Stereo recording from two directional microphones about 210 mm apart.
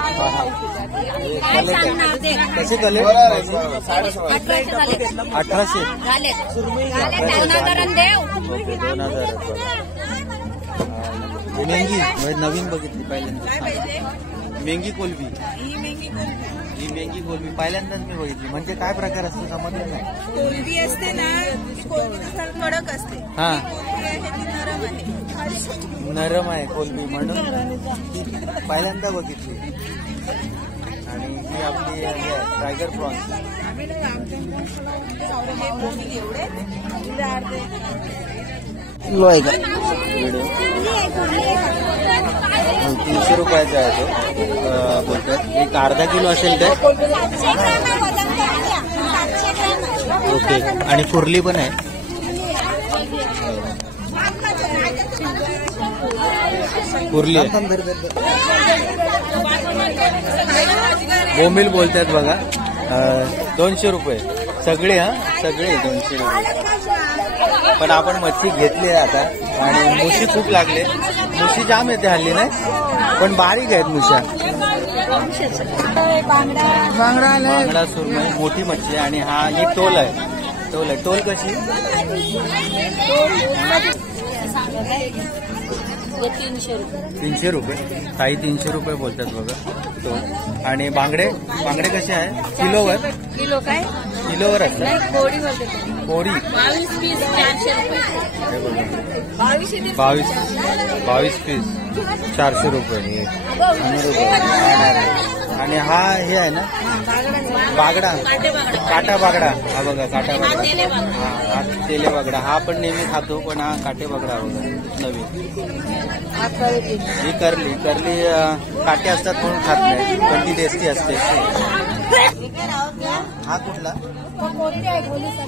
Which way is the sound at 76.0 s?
25° right (ahead or behind).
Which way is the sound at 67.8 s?
5° left (ahead or behind).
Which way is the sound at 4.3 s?
30° left (ahead or behind).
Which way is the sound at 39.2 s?
25° left (ahead or behind).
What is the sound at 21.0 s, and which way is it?
Music, 50° left (ahead or behind).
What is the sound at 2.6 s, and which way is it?
Speech, 15° left (ahead or behind).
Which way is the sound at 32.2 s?
45° right (ahead or behind).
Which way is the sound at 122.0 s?
40° left (ahead or behind).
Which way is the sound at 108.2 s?
55° left (ahead or behind).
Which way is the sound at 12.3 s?
15° right (ahead or behind).